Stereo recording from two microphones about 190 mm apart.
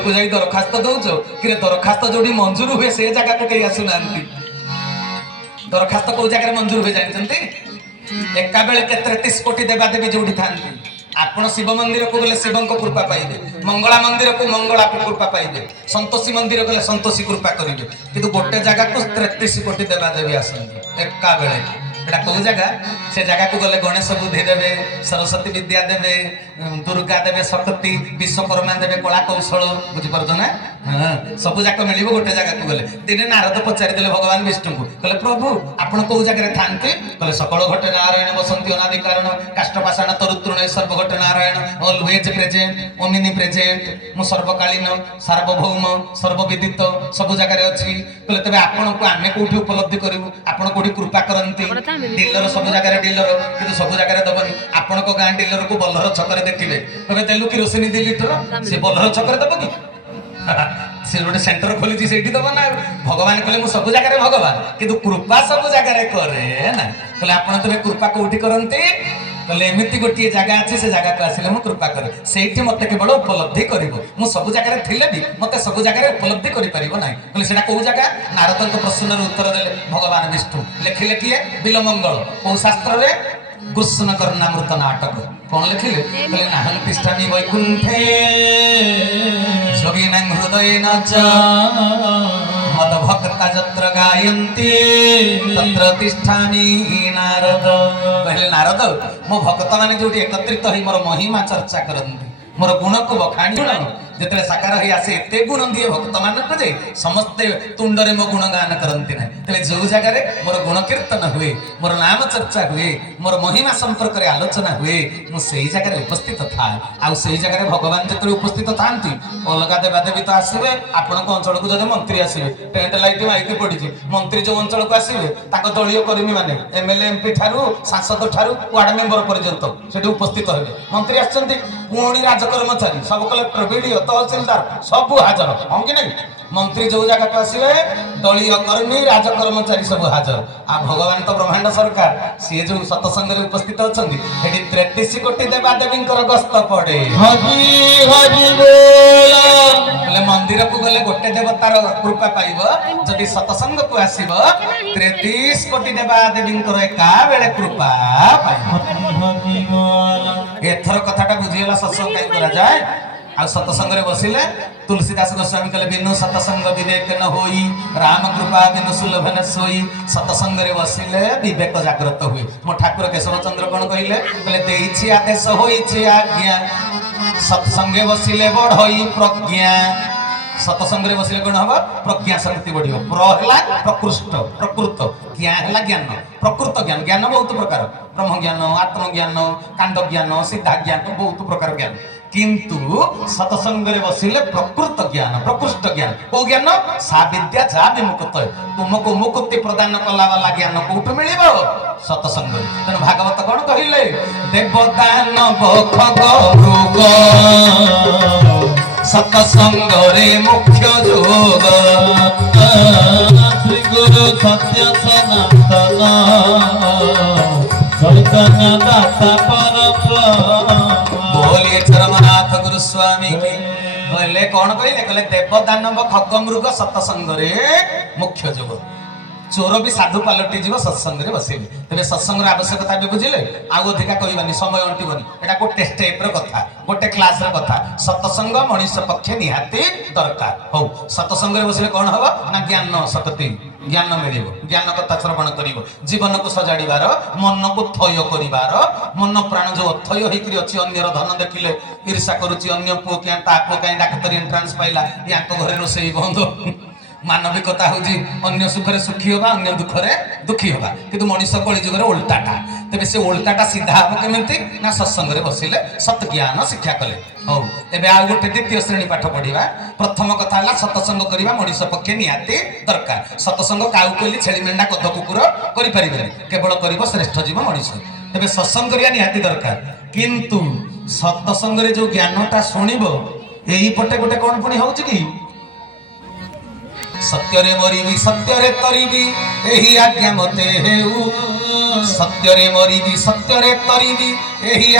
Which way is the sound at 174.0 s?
35° left (ahead or behind).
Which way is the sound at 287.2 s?
30° left (ahead or behind).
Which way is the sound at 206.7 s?
35° left (ahead or behind).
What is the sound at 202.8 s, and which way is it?
Music, 35° left (ahead or behind).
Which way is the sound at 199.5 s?
40° left (ahead or behind).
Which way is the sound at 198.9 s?
10° left (ahead or behind).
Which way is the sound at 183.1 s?
35° left (ahead or behind).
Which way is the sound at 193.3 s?
35° left (ahead or behind).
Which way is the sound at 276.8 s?
30° left (ahead or behind).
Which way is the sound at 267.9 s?
30° left (ahead or behind).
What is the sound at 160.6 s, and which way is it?
Speech, 35° left (ahead or behind).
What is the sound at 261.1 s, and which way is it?
A man's voice, 30° left (ahead or behind).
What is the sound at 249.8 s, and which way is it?
A man's voice, 40° left (ahead or behind).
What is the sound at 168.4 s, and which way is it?
Speech, 35° left (ahead or behind).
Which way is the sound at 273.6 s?
30° left (ahead or behind).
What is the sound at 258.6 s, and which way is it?
A man's voice, 30° left (ahead or behind).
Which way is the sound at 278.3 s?
30° left (ahead or behind).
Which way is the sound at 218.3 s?
35° left (ahead or behind).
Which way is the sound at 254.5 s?
35° left (ahead or behind).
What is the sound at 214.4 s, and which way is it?
Music, 35° left (ahead or behind).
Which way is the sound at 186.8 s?
35° left (ahead or behind).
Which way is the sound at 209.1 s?
30° left (ahead or behind).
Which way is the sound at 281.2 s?
30° left (ahead or behind).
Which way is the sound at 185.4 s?
35° left (ahead or behind).